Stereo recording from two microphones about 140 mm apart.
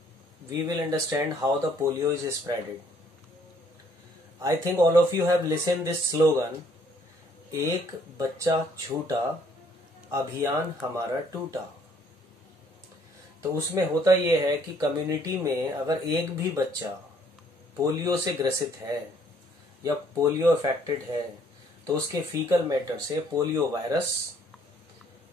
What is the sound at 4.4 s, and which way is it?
Speech, 25° right (ahead or behind).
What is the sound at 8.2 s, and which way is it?
Speech, 25° right (ahead or behind).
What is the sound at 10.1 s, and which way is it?
Speech, 25° right (ahead or behind).